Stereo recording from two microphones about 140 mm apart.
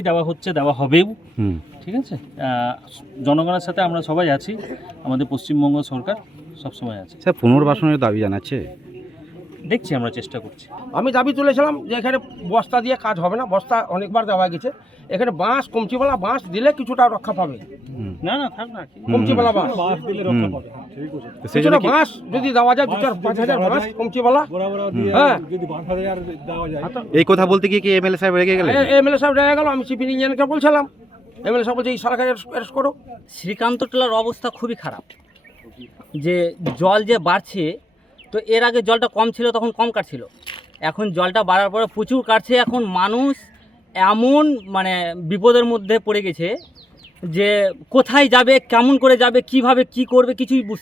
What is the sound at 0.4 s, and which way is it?
Speech, centre (ahead or behind).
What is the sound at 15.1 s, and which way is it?
Speech, 5° left (ahead or behind).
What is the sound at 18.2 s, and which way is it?
A man's voice, 40° left (ahead or behind).